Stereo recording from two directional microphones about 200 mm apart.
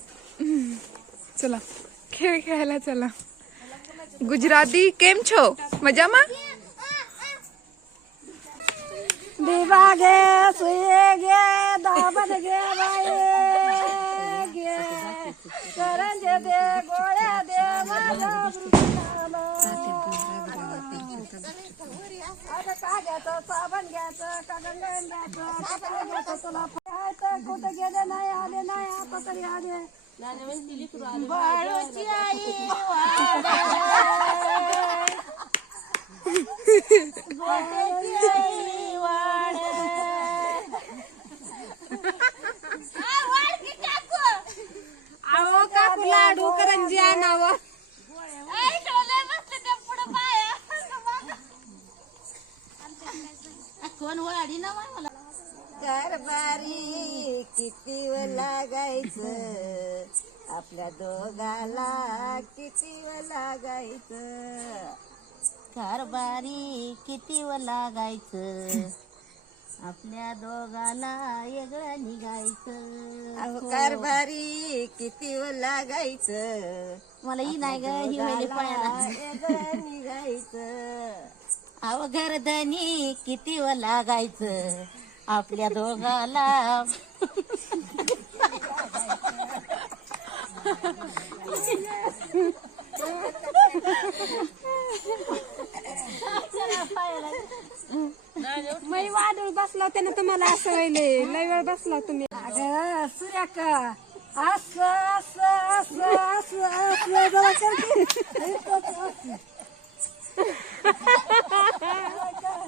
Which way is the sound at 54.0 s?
5° left (ahead or behind).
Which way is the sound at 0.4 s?
Centre (ahead or behind).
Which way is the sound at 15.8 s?
5° left (ahead or behind).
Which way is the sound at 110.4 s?
45° right (ahead or behind).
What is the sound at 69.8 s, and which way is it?
Child singing, 10° left (ahead or behind).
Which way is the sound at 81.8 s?
5° right (ahead or behind).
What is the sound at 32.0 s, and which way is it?
A child's voice, 45° left (ahead or behind).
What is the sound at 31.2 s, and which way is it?
Speech, 30° left (ahead or behind).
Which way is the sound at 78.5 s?
5° right (ahead or behind).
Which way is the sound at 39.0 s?
Centre (ahead or behind).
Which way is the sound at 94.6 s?
50° left (ahead or behind).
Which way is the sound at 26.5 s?
20° left (ahead or behind).